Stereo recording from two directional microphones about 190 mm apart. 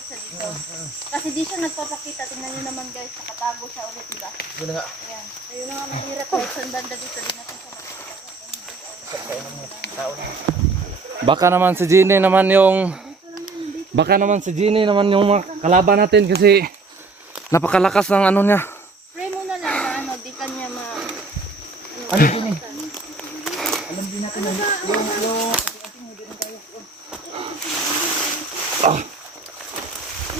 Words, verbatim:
Sa dito. Kasi di siya nagpapakita. Tingnan nyo naman guys, nakatago siya ulit, diba? Yun na nga. Ayan. Ayun na nga, mahirap guys. Ang banda dito, di natin siya makikita. Baka naman si Ginny naman yung Baka naman si Ginny naman yung kalaban natin kasi napakalakas ng ano niya. Pray mo na lang na ano, di kanya ma... Ano, ano Ginny? Alam din natin na yung... yung... Ah.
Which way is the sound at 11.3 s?
15° right (ahead or behind).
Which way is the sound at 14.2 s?
40° right (ahead or behind).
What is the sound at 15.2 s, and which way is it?
Cricket, 35° right (ahead or behind).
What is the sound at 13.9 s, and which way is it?
Speech, 60° right (ahead or behind).